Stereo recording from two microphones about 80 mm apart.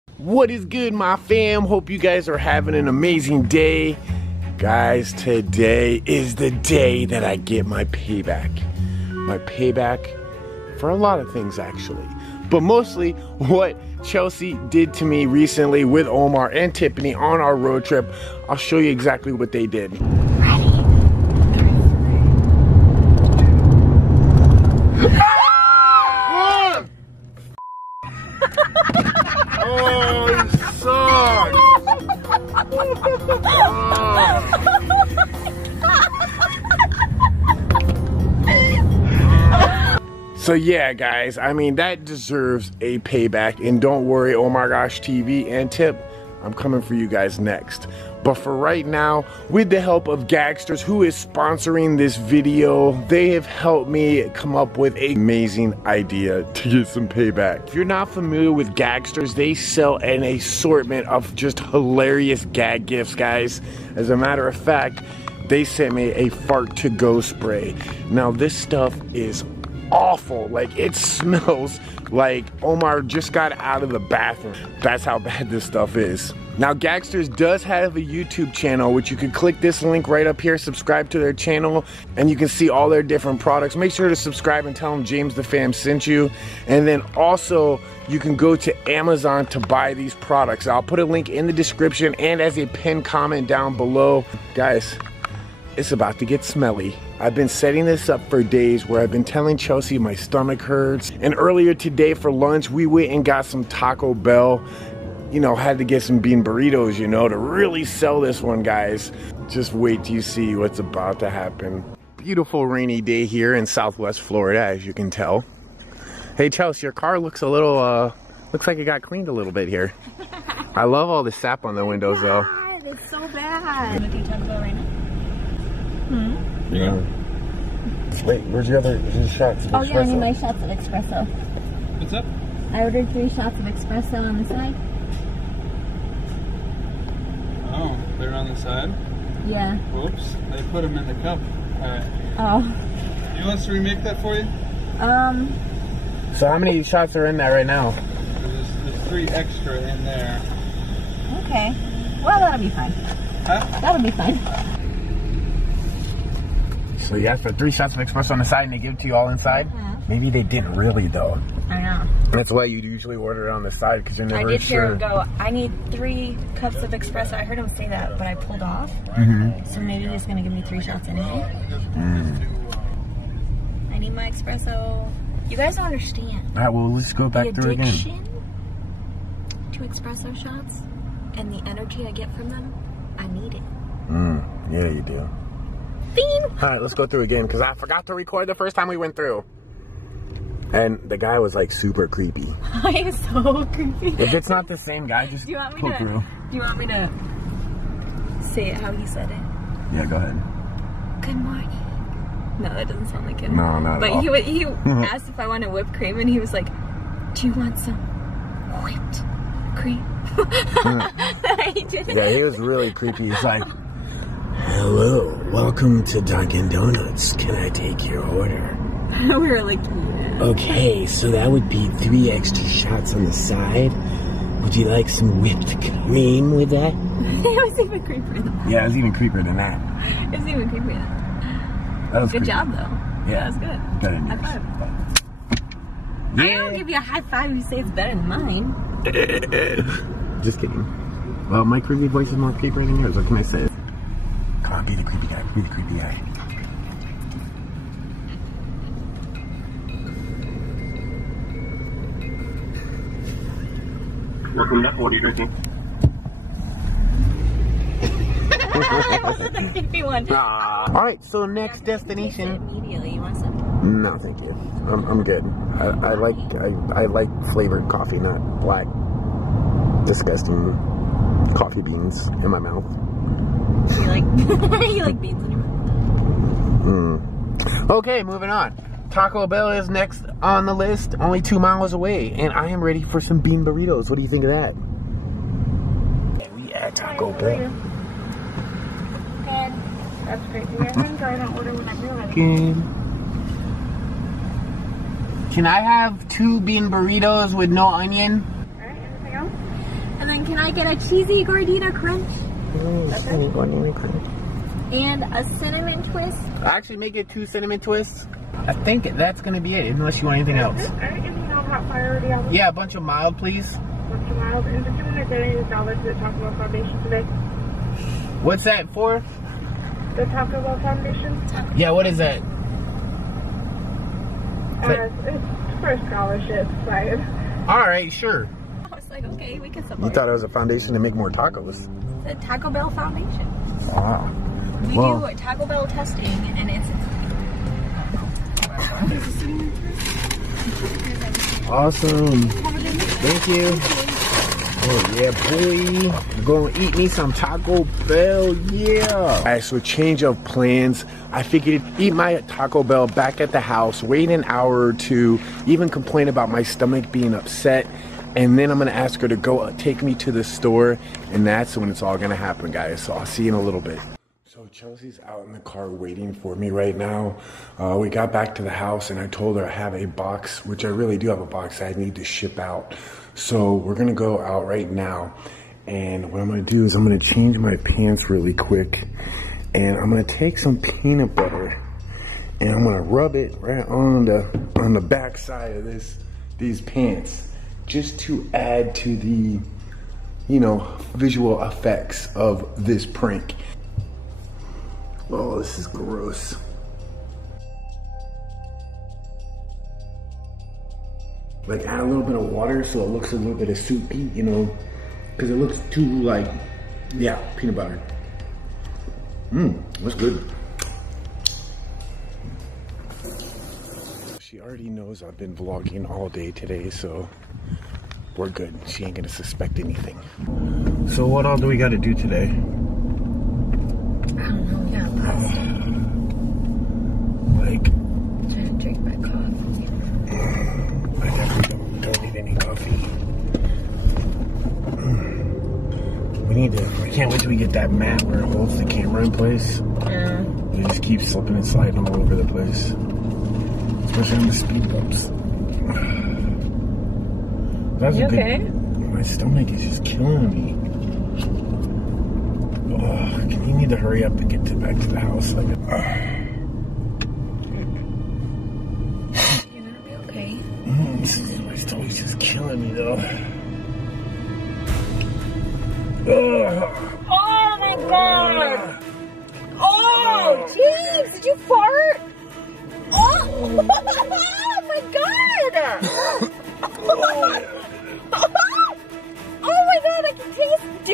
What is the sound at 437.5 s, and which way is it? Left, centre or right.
Speech, left.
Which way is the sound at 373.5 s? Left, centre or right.
Right.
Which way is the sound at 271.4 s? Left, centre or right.
Left.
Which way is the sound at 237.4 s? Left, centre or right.
Right.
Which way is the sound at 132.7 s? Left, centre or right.
Right.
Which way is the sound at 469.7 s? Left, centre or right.
Right.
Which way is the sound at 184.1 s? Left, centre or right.
Left.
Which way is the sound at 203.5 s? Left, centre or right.
Left.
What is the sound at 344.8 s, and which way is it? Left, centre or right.
Speech, left.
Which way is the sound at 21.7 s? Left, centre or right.
Left.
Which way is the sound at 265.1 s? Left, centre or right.
Left.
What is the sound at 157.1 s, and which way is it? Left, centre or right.
Speech, left.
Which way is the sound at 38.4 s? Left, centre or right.
Left.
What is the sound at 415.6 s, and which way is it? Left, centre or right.
Speech, centre.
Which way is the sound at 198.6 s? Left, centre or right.
Right.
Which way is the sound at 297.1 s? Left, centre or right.
Left.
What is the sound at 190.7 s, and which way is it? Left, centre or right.
Speech, left.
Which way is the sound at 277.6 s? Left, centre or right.
Left.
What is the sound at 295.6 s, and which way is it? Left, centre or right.
Speech, left.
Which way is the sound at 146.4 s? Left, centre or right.
Left.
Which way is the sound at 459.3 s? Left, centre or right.
Left.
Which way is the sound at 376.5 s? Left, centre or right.
Left.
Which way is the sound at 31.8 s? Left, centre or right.
Left.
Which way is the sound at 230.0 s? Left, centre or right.
Right.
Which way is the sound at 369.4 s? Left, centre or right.
Centre.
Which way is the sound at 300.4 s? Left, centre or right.
Right.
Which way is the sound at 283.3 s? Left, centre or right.
Left.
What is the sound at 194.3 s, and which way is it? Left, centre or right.
Speech, left.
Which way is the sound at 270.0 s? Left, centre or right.
Left.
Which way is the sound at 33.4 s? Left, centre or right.
Right.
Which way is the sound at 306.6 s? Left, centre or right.
Left.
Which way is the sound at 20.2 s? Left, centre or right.
Right.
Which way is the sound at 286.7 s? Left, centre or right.
Left.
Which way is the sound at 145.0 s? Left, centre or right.
Right.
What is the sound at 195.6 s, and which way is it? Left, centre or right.
Speech, right.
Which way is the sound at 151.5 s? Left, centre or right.
Right.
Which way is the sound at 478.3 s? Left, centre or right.
Right.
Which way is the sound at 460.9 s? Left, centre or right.
Left.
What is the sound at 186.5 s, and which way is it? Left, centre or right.
Speech, left.